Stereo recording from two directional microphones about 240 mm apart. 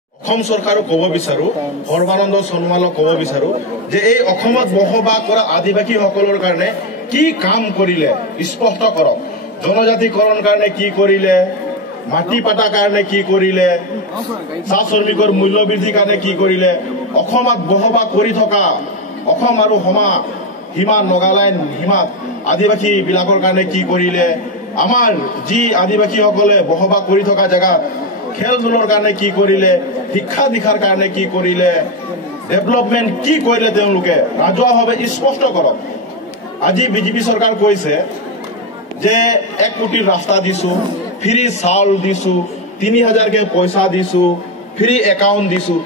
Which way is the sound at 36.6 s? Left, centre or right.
Left.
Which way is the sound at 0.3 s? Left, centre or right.
Left.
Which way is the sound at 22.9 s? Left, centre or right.
Left.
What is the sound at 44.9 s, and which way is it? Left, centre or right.
A man's voice, left.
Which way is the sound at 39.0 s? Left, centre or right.
Left.